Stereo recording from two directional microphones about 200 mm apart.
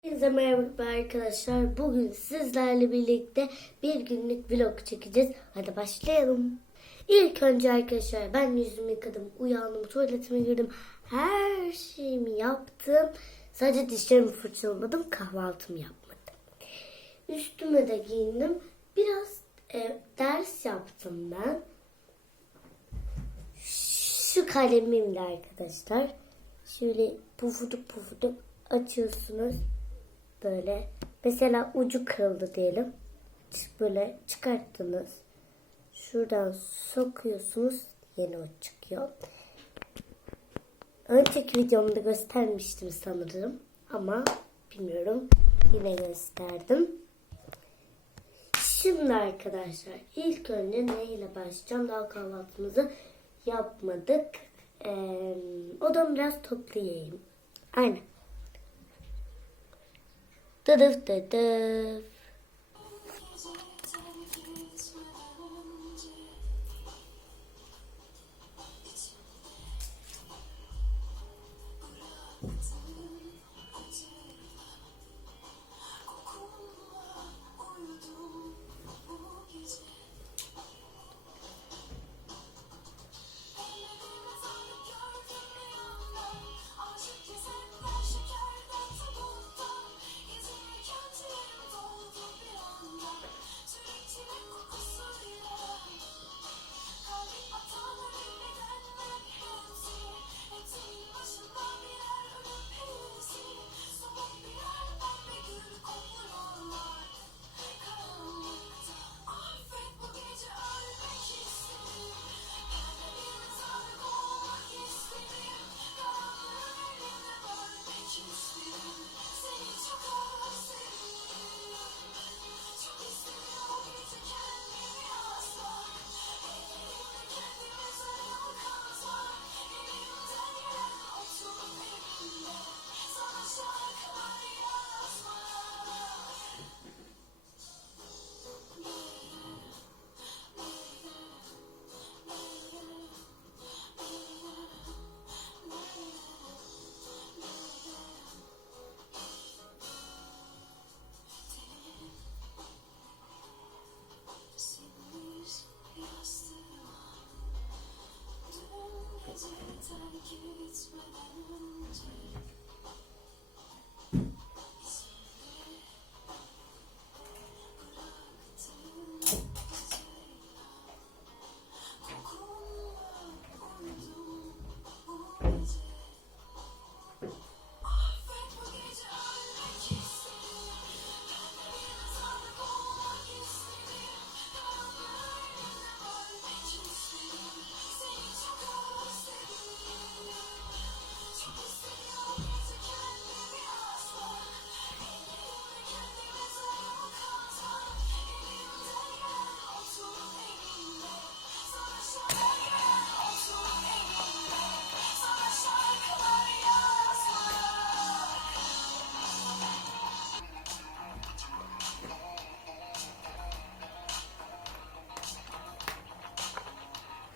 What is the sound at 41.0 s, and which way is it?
Speech, 15° left (ahead or behind).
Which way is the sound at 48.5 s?
10° left (ahead or behind).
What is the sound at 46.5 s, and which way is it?
A woman's voice, 15° left (ahead or behind).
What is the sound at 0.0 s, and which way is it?
A woman's voice, centre (ahead or behind).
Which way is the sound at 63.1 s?
50° right (ahead or behind).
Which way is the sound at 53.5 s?
5° left (ahead or behind).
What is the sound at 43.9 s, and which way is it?
Speech, centre (ahead or behind).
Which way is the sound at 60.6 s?
Centre (ahead or behind).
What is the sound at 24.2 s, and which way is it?
A woman's voice, 10° right (ahead or behind).